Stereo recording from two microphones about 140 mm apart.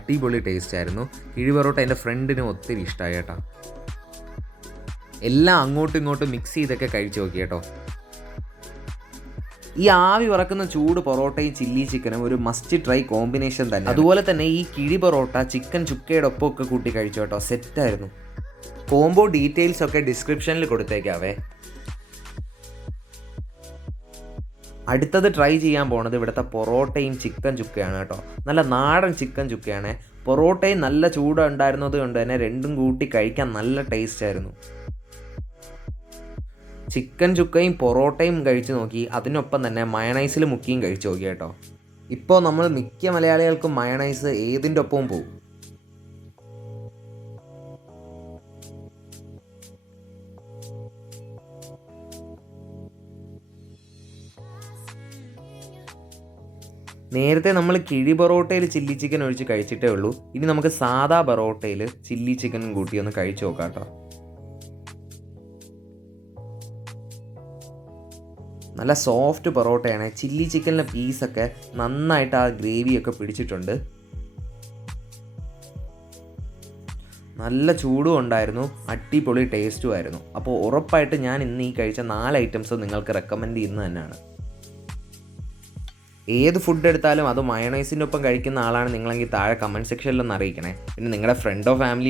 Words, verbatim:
അടിപൊളി ടേസ്റ്റ് ആയിരുന്നു. കിഴി പൊറോട്ട എൻ്റെ ഫ്രണ്ടിന് ഒത്തിരി ഇഷ്ടമായി കേട്ടോ. എല്ലാം അങ്ങോട്ടും ഇങ്ങോട്ടും മിക്സ് ചെയ്തൊക്കെ കഴിച്ച് നോക്കി കേട്ടോ. ഈ ആവി പറക്കുന്ന ചൂട് പൊറോട്ടയും ചില്ലി ചിക്കനും ഒരു മസ്റ്റ് ട്രൈ കോമ്പിനേഷൻ തന്നെ. അതുപോലെ തന്നെ ഈ കിഴി പൊറോട്ട ചിക്കൻ ചുക്കയുടെ ഒപ്പം ഒക്കെ കൂട്ടി കഴിച്ചു കേട്ടോ, സെറ്റായിരുന്നു. കോംബോ ഡീറ്റെയിൽസ് ഒക്കെ ഡിസ്ക്രിപ്ഷനിൽ കൊടുത്തേക്കാവേ. അടുത്തത് ട്രൈ ചെയ്യാൻ പോണത് ഇവിടുത്തെ പൊറോട്ടയും ചിക്കൻ ചുക്കയാണ് കേട്ടോ. നല്ല നാടൻ ചിക്കൻ ചുക്കയാണ്. പൊറോട്ടയും നല്ല ചൂട് ഉണ്ടായിരുന്നത് കൊണ്ട് തന്നെ രണ്ടും കൂട്ടി കഴിക്കാൻ നല്ല ടേസ്റ്റ് ആയിരുന്നു. ചിക്കൻ ചുക്കയും പൊറോട്ടയും കഴിച്ച് നോക്കി, അതിനൊപ്പം തന്നെ മയണൈസിൽ മുക്കിയും കഴിച്ച് നോക്കി കേട്ടോ. ഇപ്പോൾ നമ്മൾ മിക്ക മലയാളികൾക്കും മയണൈസ് ഏതിൻ്റെ ഒപ്പവും പോകും. നേരത്തെ നമ്മൾ കിഴി പൊറോട്ടയിൽ ചില്ലി ചിക്കൻ ഒഴിച്ച് കഴിച്ചിട്ടേ ഉള്ളൂ. ഇനി നമുക്ക് സാധാ പൊറോട്ടയിൽ ചില്ലി ചിക്കൻ കൂട്ടി ഒന്ന് കഴിച്ച് നോക്കാം കേട്ടോ. നല്ല സോഫ്റ്റ് പൊറോട്ടയാണ്. ചില്ലി ചിക്കനിലെ പീസൊക്കെ നന്നായിട്ട് ആ ഗ്രേവിയൊക്കെ പിടിച്ചിട്ടുണ്ട്. നല്ല ചൂടും ഉണ്ടായിരുന്നു, അടിപൊളി ടേസ്റ്റും ആയിരുന്നു. അപ്പോൾ ഉറപ്പായിട്ട് ഞാൻ ഇന്ന് ഈ കഴിച്ച നാല് ഐറ്റംസ് നിങ്ങൾക്ക് റെക്കമെൻഡ് ചെയ്യുന്നത് തന്നെയാണ്. ഏത് ഫുഡ് എടുത്താലും അത് മയണൈസിൻ്റെ ഒപ്പം കഴിക്കുന്ന ആളാണ് നിങ്ങളെങ്കിൽ താഴെ കമൻറ്റ് സെക്ഷനിലൊന്ന് അറിയിക്കണേ. പിന്നെ നിങ്ങളുടെ ഫ്രണ്ടോ ഫാമിലി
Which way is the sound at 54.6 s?
5° right (ahead or behind).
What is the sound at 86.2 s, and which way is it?
Speech, 25° right (ahead or behind).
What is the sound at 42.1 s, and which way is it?
Speech, 25° right (ahead or behind).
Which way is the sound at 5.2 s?
25° right (ahead or behind).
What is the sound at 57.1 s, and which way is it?
Speech, 20° right (ahead or behind).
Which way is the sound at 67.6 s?
5° right (ahead or behind).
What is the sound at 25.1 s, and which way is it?
Speech, 15° right (ahead or behind).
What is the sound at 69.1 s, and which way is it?
Speech, 20° right (ahead or behind).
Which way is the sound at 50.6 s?
5° right (ahead or behind).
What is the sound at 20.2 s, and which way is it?
Speech, 10° right (ahead or behind).